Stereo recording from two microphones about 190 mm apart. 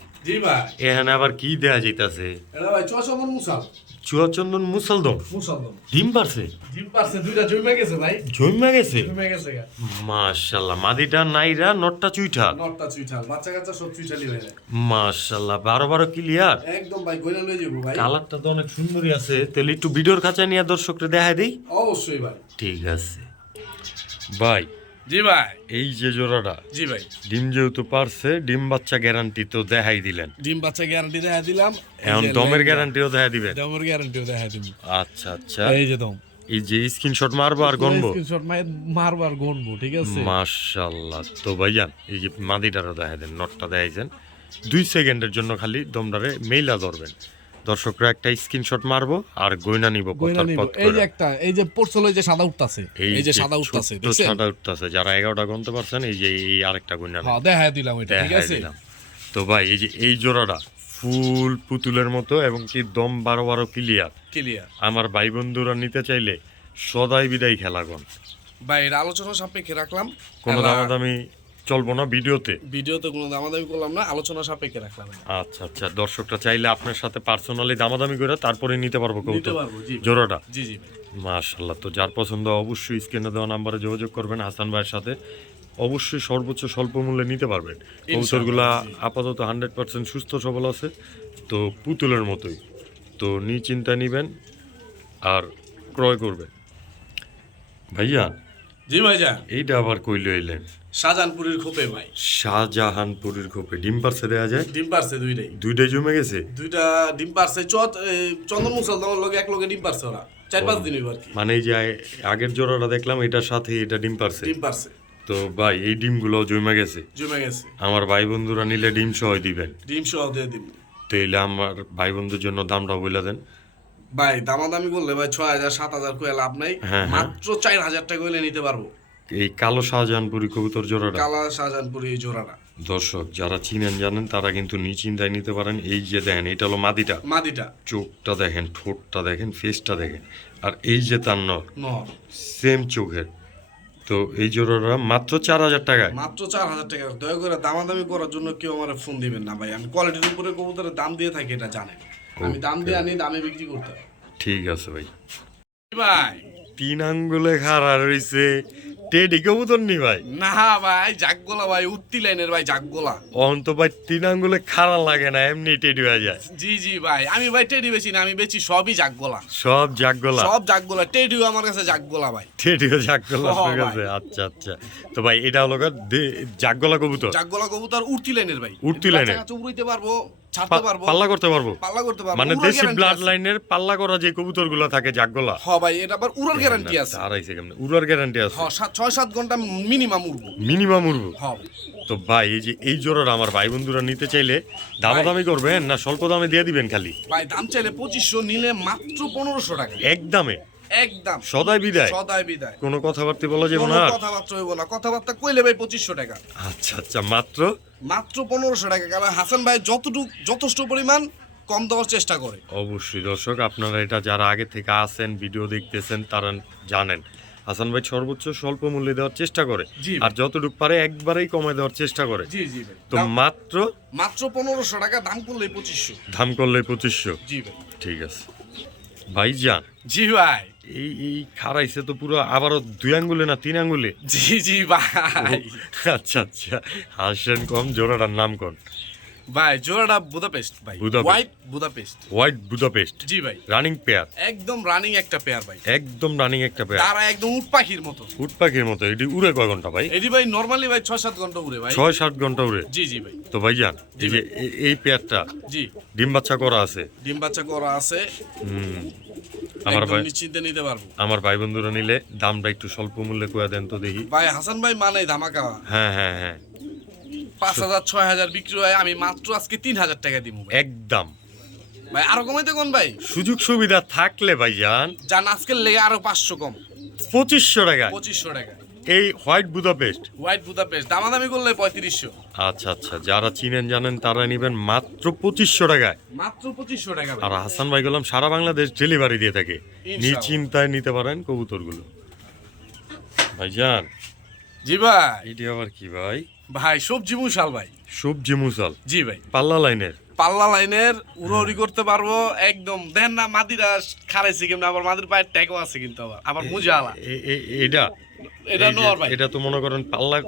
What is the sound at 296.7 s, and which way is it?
Speech, 20° right (ahead or behind).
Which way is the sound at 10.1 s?
5° right (ahead or behind).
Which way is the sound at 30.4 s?
60° right (ahead or behind).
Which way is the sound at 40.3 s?
5° right (ahead or behind).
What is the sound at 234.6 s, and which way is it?
Speech, 5° right (ahead or behind).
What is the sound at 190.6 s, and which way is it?
A man's voice, 5° right (ahead or behind).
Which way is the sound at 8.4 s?
30° left (ahead or behind).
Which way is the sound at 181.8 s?
25° right (ahead or behind).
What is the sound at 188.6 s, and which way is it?
Speech, 25° right (ahead or behind).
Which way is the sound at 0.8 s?
10° right (ahead or behind).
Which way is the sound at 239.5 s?
10° right (ahead or behind).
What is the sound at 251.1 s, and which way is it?
Speech, 25° right (ahead or behind).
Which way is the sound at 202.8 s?
5° right (ahead or behind).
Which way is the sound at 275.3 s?
30° right (ahead or behind).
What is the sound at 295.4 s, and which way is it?
Speech, 5° right (ahead or behind).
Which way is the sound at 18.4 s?
45° left (ahead or behind).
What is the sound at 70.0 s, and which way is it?
Speech, 5° right (ahead or behind).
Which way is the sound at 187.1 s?
5° right (ahead or behind).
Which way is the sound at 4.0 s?
5° right (ahead or behind).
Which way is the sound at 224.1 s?
30° right (ahead or behind).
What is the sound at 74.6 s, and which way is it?
Speech, 25° right (ahead or behind).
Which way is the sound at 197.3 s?
30° right (ahead or behind).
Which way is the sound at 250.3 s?
10° right (ahead or behind).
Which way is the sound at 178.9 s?
5° right (ahead or behind).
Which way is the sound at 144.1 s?
10° right (ahead or behind).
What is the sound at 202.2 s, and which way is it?
Speech, 25° right (ahead or behind).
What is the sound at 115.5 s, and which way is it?
Speech, 5° right (ahead or behind).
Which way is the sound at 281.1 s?
25° right (ahead or behind).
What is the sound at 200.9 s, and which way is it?
Speech, 25° right (ahead or behind).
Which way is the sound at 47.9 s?
5° right (ahead or behind).